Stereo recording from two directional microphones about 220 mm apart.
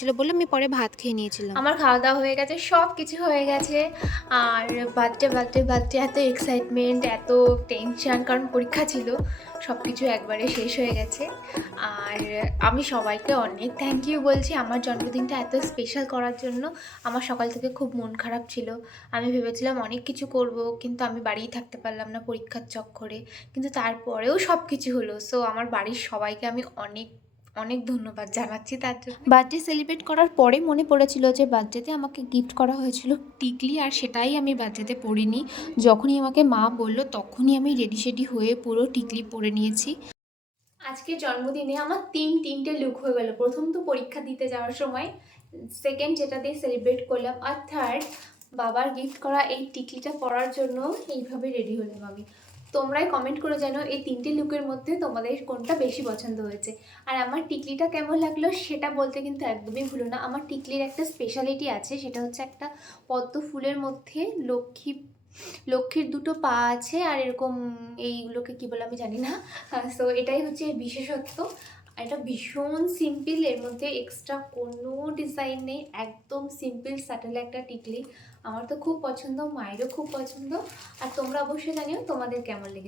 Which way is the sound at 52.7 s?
Centre (ahead or behind).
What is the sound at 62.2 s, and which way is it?
A woman's voice, centre (ahead or behind).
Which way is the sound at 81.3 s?
Centre (ahead or behind).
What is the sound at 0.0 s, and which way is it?
Speech, 30° left (ahead or behind).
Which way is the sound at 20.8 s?
Centre (ahead or behind).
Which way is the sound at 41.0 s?
Centre (ahead or behind).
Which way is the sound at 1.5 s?
Centre (ahead or behind).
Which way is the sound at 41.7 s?
Centre (ahead or behind).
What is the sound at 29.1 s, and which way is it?
A woman's voice, 30° left (ahead or behind).